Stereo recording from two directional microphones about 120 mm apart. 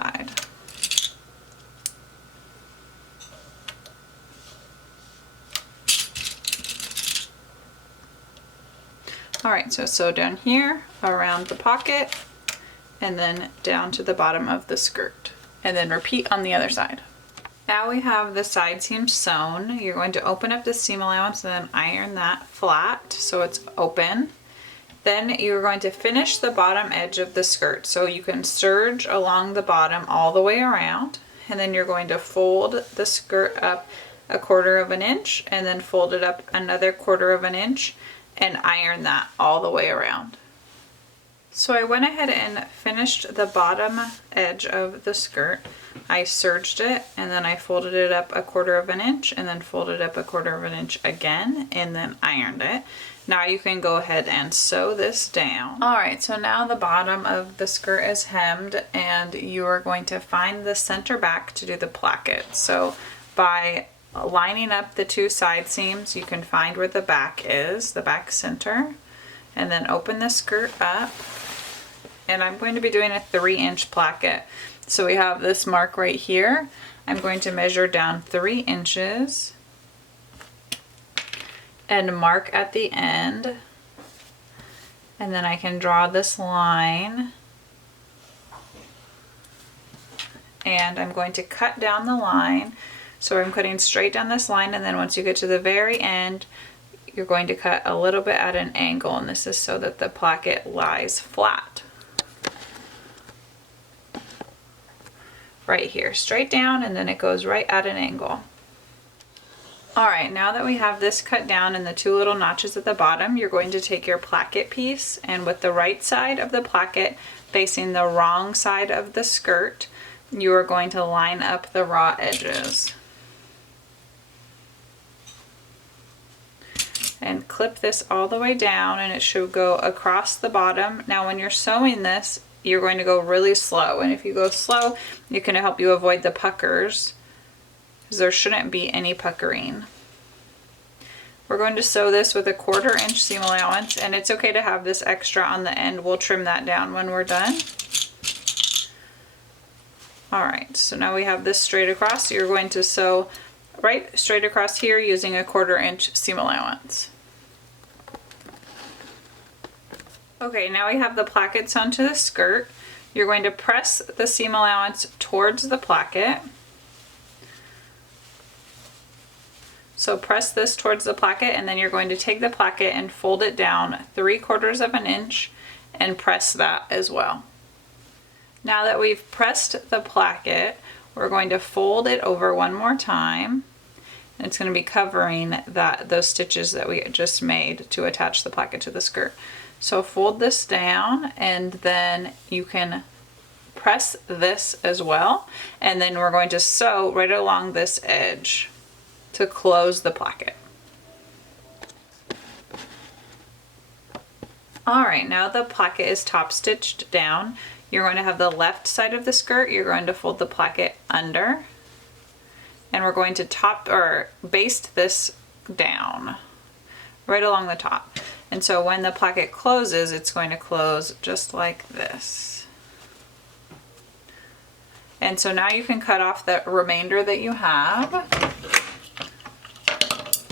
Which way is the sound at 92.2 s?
20° left (ahead or behind).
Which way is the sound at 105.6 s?
10° left (ahead or behind).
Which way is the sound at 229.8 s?
Centre (ahead or behind).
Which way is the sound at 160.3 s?
20° left (ahead or behind).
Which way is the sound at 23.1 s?
25° left (ahead or behind).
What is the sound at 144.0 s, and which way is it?
Speech, 20° left (ahead or behind).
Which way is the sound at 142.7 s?
5° left (ahead or behind).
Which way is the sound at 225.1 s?
25° left (ahead or behind).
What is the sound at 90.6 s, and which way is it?
Speech, 15° left (ahead or behind).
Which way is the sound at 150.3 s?
20° left (ahead or behind).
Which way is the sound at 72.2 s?
25° left (ahead or behind).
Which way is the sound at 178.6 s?
20° left (ahead or behind).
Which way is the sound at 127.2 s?
20° left (ahead or behind).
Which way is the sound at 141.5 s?
15° left (ahead or behind).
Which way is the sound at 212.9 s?
20° left (ahead or behind).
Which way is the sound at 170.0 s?
20° left (ahead or behind).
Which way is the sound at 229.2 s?
5° right (ahead or behind).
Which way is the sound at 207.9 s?
20° left (ahead or behind).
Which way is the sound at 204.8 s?
20° left (ahead or behind).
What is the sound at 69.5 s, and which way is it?
Speech, 25° left (ahead or behind).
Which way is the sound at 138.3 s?
15° left (ahead or behind).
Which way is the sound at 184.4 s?
20° left (ahead or behind).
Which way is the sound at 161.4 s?
20° left (ahead or behind).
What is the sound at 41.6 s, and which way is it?
Speech, 20° left (ahead or behind).